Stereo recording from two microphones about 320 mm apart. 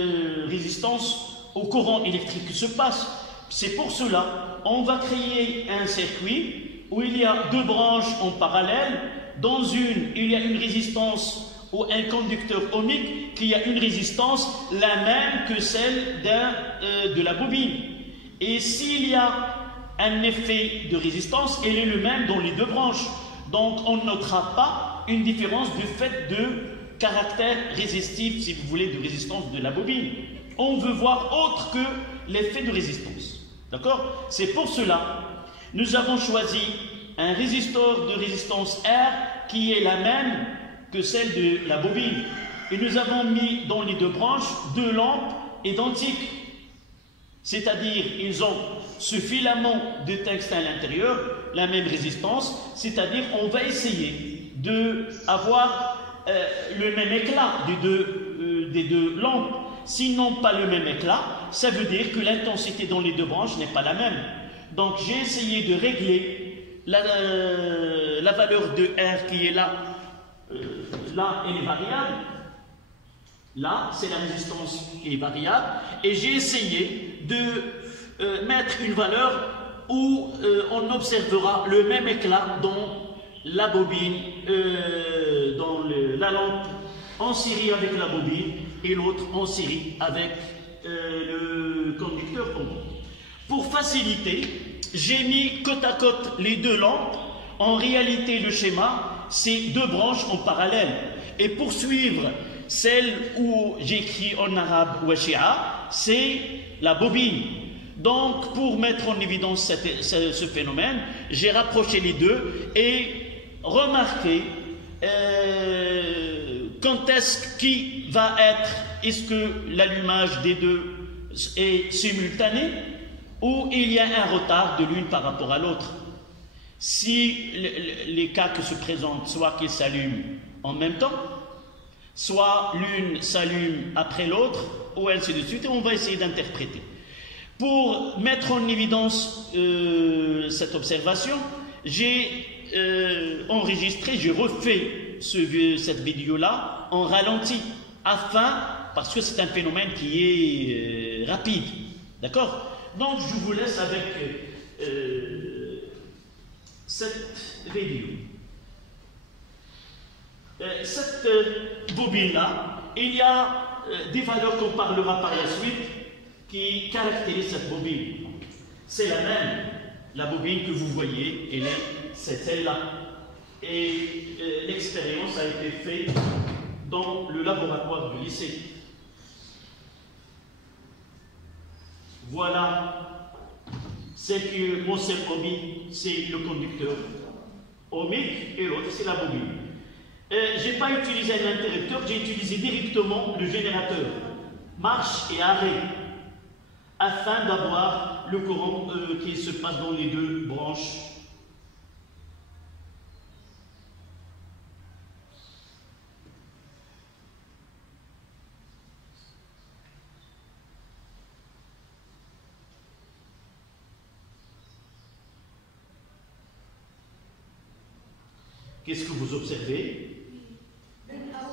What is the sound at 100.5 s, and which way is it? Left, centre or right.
A man's voice, left.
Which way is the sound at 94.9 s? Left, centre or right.
Left.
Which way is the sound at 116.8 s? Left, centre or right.
Left.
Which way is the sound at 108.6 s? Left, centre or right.
Left.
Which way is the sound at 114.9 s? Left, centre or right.
Left.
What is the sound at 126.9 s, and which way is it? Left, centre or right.
A man's voice, left.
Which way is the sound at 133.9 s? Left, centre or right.
Left.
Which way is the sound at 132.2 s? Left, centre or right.
Left.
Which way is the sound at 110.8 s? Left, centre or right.
Left.